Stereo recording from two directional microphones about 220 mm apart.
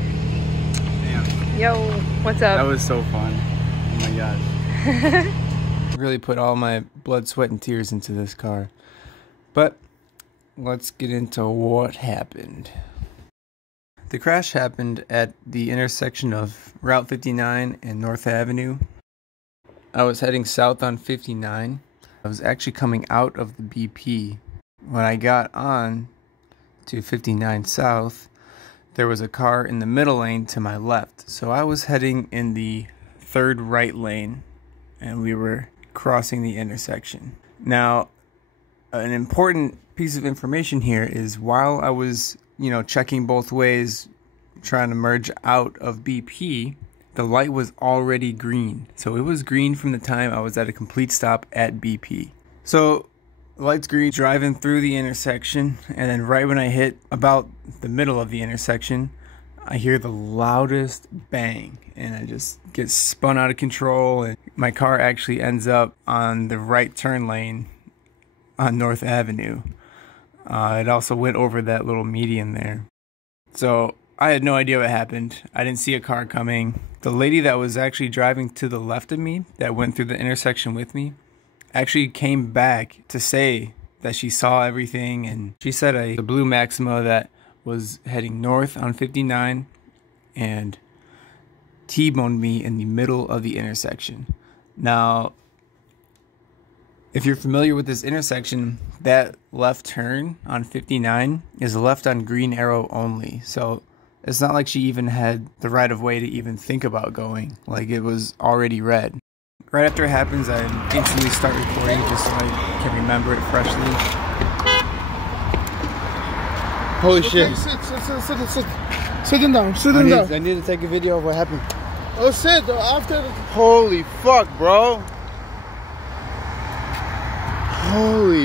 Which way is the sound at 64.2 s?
30° left (ahead or behind).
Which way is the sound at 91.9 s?
40° left (ahead or behind).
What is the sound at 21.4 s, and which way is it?
Speech, 45° left (ahead or behind).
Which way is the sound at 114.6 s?
15° right (ahead or behind).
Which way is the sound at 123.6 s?
10° right (ahead or behind).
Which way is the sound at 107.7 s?
40° left (ahead or behind).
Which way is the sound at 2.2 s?
5° right (ahead or behind).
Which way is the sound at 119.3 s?
35° right (ahead or behind).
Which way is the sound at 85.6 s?
30° left (ahead or behind).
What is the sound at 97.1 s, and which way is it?
Speech, 45° left (ahead or behind).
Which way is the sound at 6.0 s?
45° left (ahead or behind).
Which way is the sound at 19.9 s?
40° left (ahead or behind).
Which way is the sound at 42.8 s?
40° left (ahead or behind).